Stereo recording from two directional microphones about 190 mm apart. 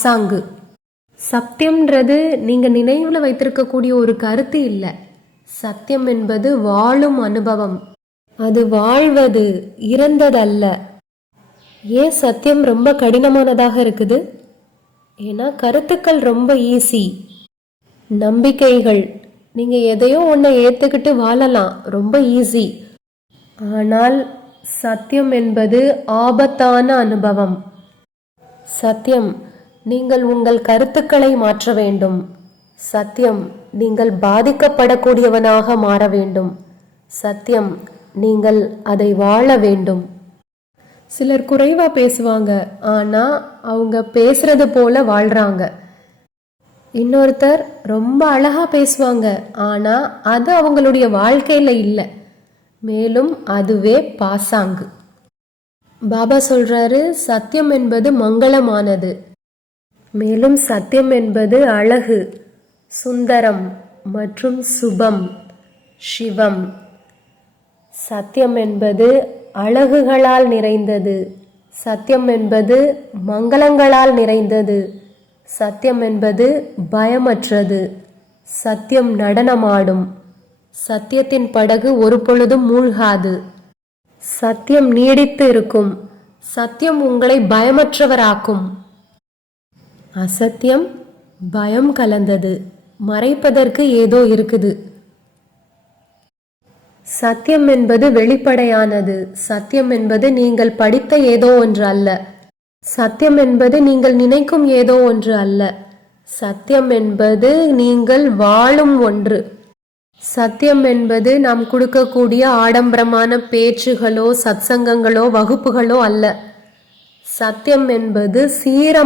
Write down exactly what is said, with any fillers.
Song. சத்தியம்ன்றது நீங்க நினைவுல வைத்திருக்கக்கூடிய ஒரு கருத்து இல்லை. சத்தியம் என்பது வாழும் அனுபவம். அது வாழ்வது, இறந்ததல்ல. ஏன் சத்தியம் ரொம்ப கடினமானதாக இருக்குது? ஏன்னா கருத்துக்கள் ரொம்ப ஈஸி. நம்பிக்கைகள், நீங்க எதையோ ஒன்றை ஏத்துக்கிட்டு வாழலாம், ரொம்ப ஈஸி. ஆனால் சத்தியம் என்பது ஆபத்தான அனுபவம். சத்தியம், நீங்கள் உங்கள் கருத்துக்களை மாற்ற வேண்டும். சத்தியம், நீங்கள் பாதிக்கப்படக்கூடியவனாக மாற வேண்டும். சத்தியம், நீங்கள் அதை வாழ வேண்டும். சிலர் குறைவா பேசுவாங்க, ஆனா அவங்க பேசுறது போல வாழ்றாங்க. இன்னொருத்தர் ரொம்ப அழகா பேசுவாங்க, ஆனா அது அவங்களுடைய வாழ்க்கையில இல்லை. மேலும் அதுவே பாசாங்கு. பாபா சொல்றாரு, சத்தியம் என்பது மங்களமானது. மேலும் சத்தியம் என்பது அழகு, சுந்தரம் மற்றும் சுபம், சிவம். சத்தியம் என்பது அழகுகளால் நிறைந்தது. சத்தியம் என்பது மங்களங்களால் நிறைந்தது. சத்தியம் என்பது பயமற்றது. சத்தியம் நடனமாடும். சத்தியத்தின் படகு ஒரு பொழுதும் மூழ்காது. சத்தியம் நீடித்து இருக்கும். சத்தியம் உங்களை பயமற்றவராக்கும். அசத்தியம் பயம் கலந்தது, மறைப்பதற்கு ஏதோ இருக்குது. சத்தியம் என்பது வெளிப்படையானது. சத்தியம் என்பது நீங்கள் படித்த ஏதோ ஒன்று அல்ல. சத்தியம் என்பது நீங்கள் நினைக்கும் ஏதோ ஒன்று அல்ல. சத்தியம் என்பது நீங்கள் வாழும் ஒன்று. சத்தியம் என்பது நாம் கொடுக்கக்கூடிய ஆடம்பரமான பேச்சுகளோ சத்சங்கங்களோ வகுப்புகளோ அல்ல. சத்தியம் என்பது சீரம்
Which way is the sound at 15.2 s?
30° left (ahead or behind).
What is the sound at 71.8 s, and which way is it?
A woman's voice, 15° left (ahead or behind).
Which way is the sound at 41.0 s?
25° left (ahead or behind).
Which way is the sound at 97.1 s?
15° left (ahead or behind).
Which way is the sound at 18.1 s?
20° left (ahead or behind).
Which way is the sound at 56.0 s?
25° left (ahead or behind).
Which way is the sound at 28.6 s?
25° left (ahead or behind).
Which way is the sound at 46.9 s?
20° left (ahead or behind).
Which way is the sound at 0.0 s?
15° left (ahead or behind).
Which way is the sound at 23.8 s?
10° left (ahead or behind).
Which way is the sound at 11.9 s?
25° left (ahead or behind).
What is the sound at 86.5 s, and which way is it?
A woman's voice, 25° left (ahead or behind).